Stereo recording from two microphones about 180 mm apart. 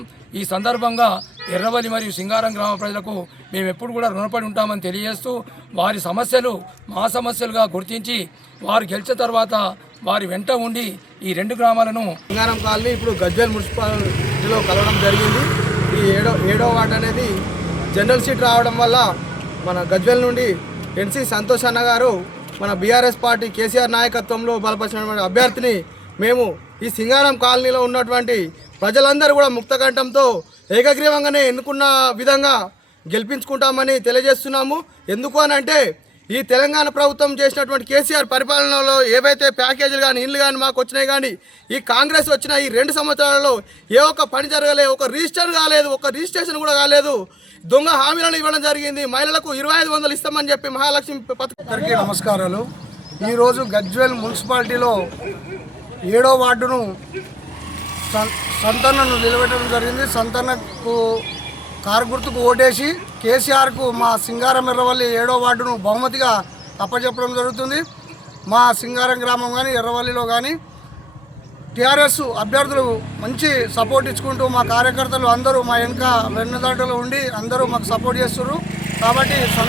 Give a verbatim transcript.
ఈ సందర్భంగా ఎర్రవల్లి మరియు సింగారం గ్రామ ప్రజలకు మేము ఎప్పుడు కూడా రుణపడి ఉంటామని తెలియజేస్తూ వారి సమస్యలు మా సమస్యలుగా గుర్తించి వారు గెలిచిన తర్వాత వారి వెంట ఉండి ఈ రెండు గ్రామాలను సింగారం కాలనీ ఇప్పుడు గజ్వేల్ మున్సిపాలిటీలో కలవడం జరిగింది. ఈ ఏడో ఏడో వార్డు అనేది జనరల్ సీట్ రావడం వల్ల మన గజ్వేల్ నుండి ఎన్సీ సంతోష్ అన్న గారు మన బీఆర్ఎస్ పార్టీ కేసీఆర్ నాయకత్వంలో బలపరిచినటువంటి అభ్యర్థిని మేము ఈ సింగారం కాలనీలో ఉన్నటువంటి ప్రజలందరూ కూడా ముక్తకంఠంతో ఏకగ్రీవంగానే ఎన్నుకున్న విధంగా గెలిపించుకుంటామని తెలియజేస్తున్నాము. ఎందుకు అని అంటే ఈ తెలంగాణ ప్రభుత్వం చేసినటువంటి కేసీఆర్ పరిపాలనలో ఏవైతే ప్యాకేజీలు కానీ ఇళ్ళు కానీ మాకు వచ్చినాయి కానీ ఈ కాంగ్రెస్ వచ్చిన ఈ రెండు సంవత్సరాలలో ఏ ఒక్క పని జరగలేదు, ఒక రిజిస్టర్ కాలేదు, ఒక రిజిస్ట్రేషన్ కూడా కాలేదు. దొంగ హామీలను ఇవ్వడం జరిగింది. మహిళలకు ఇరవై ఐదు వందలు ఇస్తామని చెప్పి మహాలక్ష్మి పథకానికి నమస్కారాలు. ఈరోజు గజ్వేల్ మున్సిపాలిటీలో ఏడో వార్డును సంతన్నను నిలబెట్టడం జరిగింది. సంతన్నకు కారు గుర్తుకు ఓటేసి కేసీఆర్కు మా సింగారం ఎర్రవల్లి ఏడో వార్డును బహుమతిగా అప్పచెప్పడం జరుగుతుంది. మా సింగారం గ్రామం కానీ ఎర్రవల్లిలో కానీ టీఆర్ఎస్ అభ్యర్థులు మంచి సపోర్ట్ ఇచ్చుకుంటూ మా కార్యకర్తలు అందరూ మా వెనుక వెన్నుదాటలో ఉండి అందరూ మాకు సపోర్ట్ చేస్తున్నారు. కాబట్టి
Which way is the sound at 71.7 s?
Centre (ahead or behind).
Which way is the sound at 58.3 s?
50° left (ahead or behind).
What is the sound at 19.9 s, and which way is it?
Speech, centre (ahead or behind).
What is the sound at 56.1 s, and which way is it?
A man's voice, 5° left (ahead or behind).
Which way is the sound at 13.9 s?
55° left (ahead or behind).